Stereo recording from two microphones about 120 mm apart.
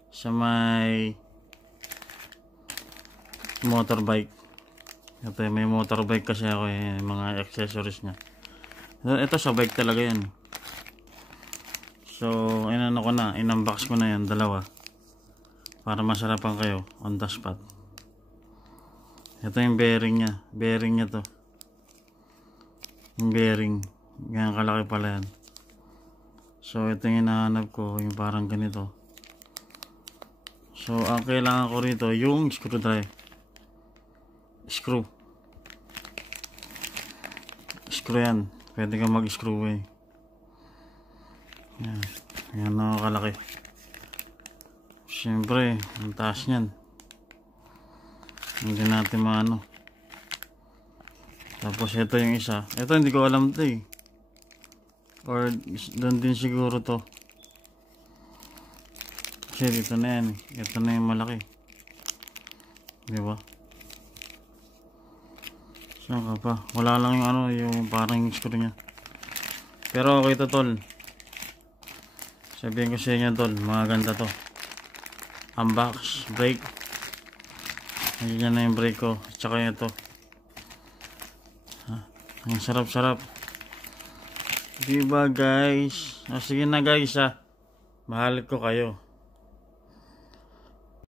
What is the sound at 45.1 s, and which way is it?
Speech, 5° right (ahead or behind).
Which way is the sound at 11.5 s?
50° right (ahead or behind).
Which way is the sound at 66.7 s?
5° left (ahead or behind).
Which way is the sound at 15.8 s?
Centre (ahead or behind).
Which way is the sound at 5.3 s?
Centre (ahead or behind).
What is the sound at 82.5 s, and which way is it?
Speech, centre (ahead or behind).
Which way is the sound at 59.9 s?
Centre (ahead or behind).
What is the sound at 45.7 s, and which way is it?
Speech, 25° right (ahead or behind).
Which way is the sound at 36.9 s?
80° right.